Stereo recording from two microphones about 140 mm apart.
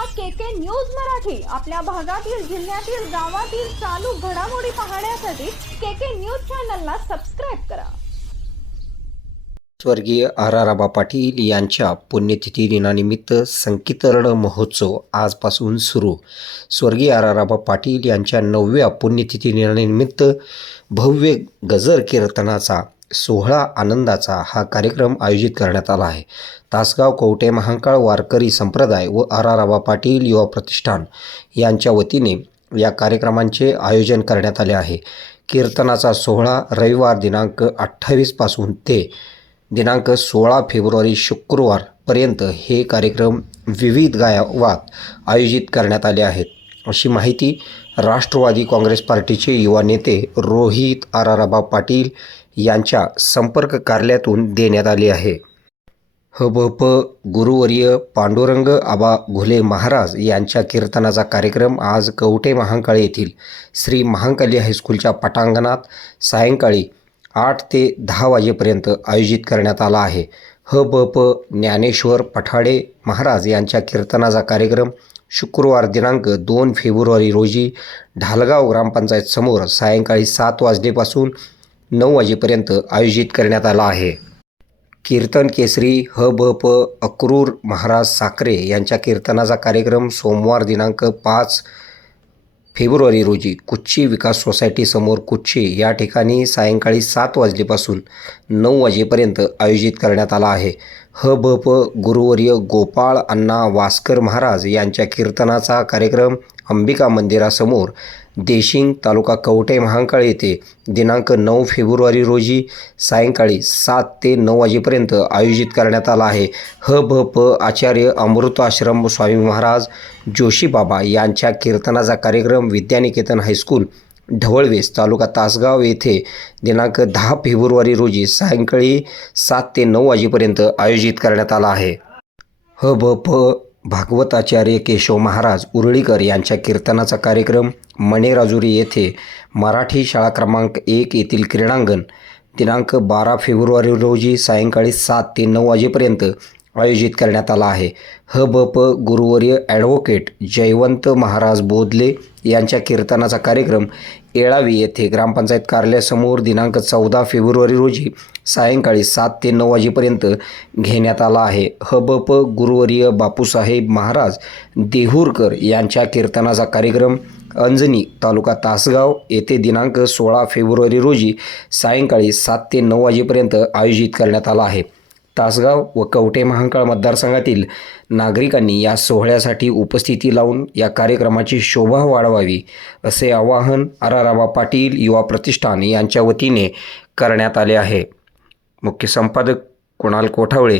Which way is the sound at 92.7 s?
20° left (ahead or behind).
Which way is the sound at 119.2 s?
20° left (ahead or behind).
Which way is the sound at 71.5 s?
25° left (ahead or behind).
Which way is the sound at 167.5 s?
30° left (ahead or behind).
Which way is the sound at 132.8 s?
30° left (ahead or behind).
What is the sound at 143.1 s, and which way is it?
Speech, 35° left (ahead or behind).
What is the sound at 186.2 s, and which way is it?
Speech, 10° left (ahead or behind).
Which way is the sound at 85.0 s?
15° left (ahead or behind).